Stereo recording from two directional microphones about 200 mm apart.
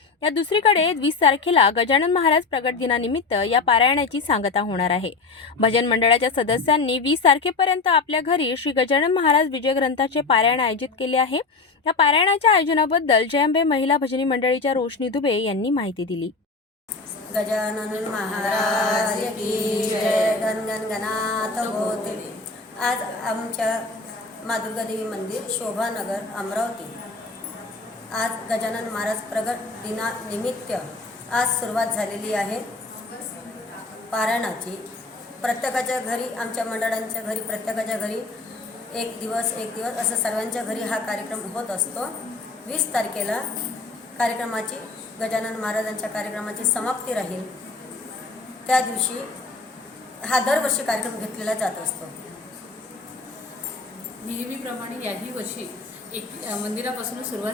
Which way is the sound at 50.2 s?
5° left (ahead or behind).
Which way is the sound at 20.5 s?
Centre (ahead or behind).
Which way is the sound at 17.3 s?
Centre (ahead or behind).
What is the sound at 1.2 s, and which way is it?
A woman's voice, 30° left (ahead or behind).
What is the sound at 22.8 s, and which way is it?
A woman's voice, centre (ahead or behind).